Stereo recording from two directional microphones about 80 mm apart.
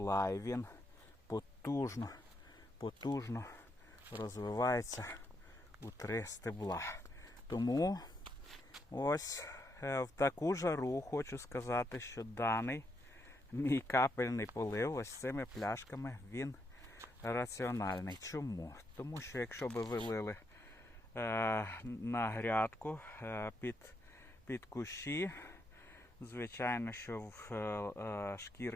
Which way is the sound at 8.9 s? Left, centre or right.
Left.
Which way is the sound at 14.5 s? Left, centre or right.
Left.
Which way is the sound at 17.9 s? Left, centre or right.
Left.